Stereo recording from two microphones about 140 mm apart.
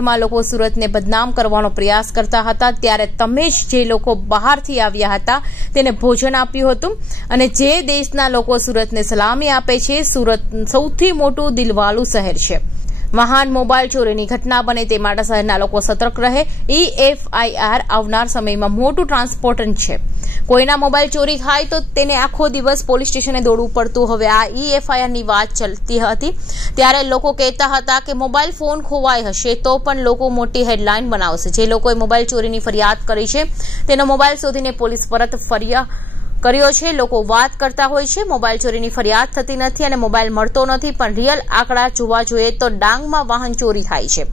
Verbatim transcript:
માં લોકો સુરતને બદનામ કરવાનો પ્રયાસ કરતા હતા ત્યારે તમે જ જે લોકો બહારથી આવ્યા હતા તેને ભોજન આપ્યું હતું અને જે દેશના લોકો સુરતને સલામી આપે છે સુરત સૌથી મોટું દિલવાળું શહેર છે વાહન મોબાઈલ ચોરીની ઘટના બને તે માટે શહેરના લોકો સતર્ક રહે ઈ એફ આઈ આર આવનાર સમયમાં મોટું ટ્રાન્સપોર્ટન છે કોઈના મોબાઈલ ચોરી થાય તો તેને આખો દિવસ પોલીસ સ્ટેશને દોડવું પડતું હવે આ ઈ એફ આઈ આર ની વાત ચાલતી હતી ત્યારે લોકો કહેતા હતા કે મોબાઈલ ફોન ખોવાઈ હશે તો પણ લોકો મોટી હેડલાઇન બનાવશે જે લોકોએ મોબાઈલ ચોરીની ફરિયાદ કરી છે તેનો મોબાઈલ શોધીને પોલીસ પરત ફરિયાદ કર્યો છે લોકો વાત કરતા હોય છે મોબાઈલ ચોરીની ફરિયાદ થતી નથી અને મોબાઈલ મળતો નથી પણ રિયલ આંકડા જોવા જોઈએ તો ડાંગમાં વાહન ચોરી થાય છે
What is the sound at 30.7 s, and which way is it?
A woman's voice, 30° right (ahead or behind).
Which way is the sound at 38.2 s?
10° left (ahead or behind).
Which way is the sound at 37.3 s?
10° right (ahead or behind).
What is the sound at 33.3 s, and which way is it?
A woman's voice, 20° right (ahead or behind).